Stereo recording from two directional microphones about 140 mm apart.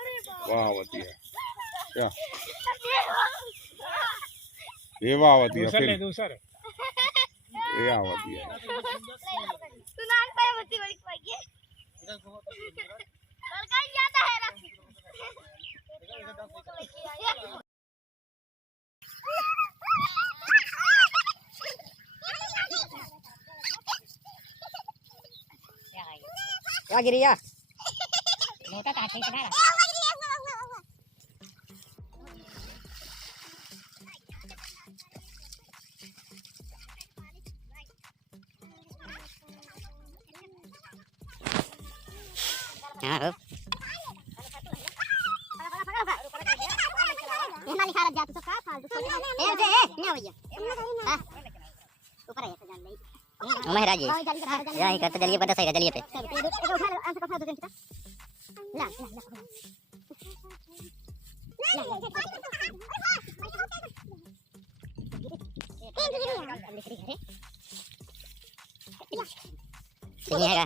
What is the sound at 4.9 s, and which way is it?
Speech, 75° left (ahead or behind).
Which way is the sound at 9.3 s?
5° right (ahead or behind).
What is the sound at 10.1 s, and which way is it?
A child's voice, 15° left (ahead or behind).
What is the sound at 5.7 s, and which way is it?
Speech, 55° left (ahead or behind).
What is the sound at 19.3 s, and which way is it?
Dog, centre (ahead or behind).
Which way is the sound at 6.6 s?
10° left (ahead or behind).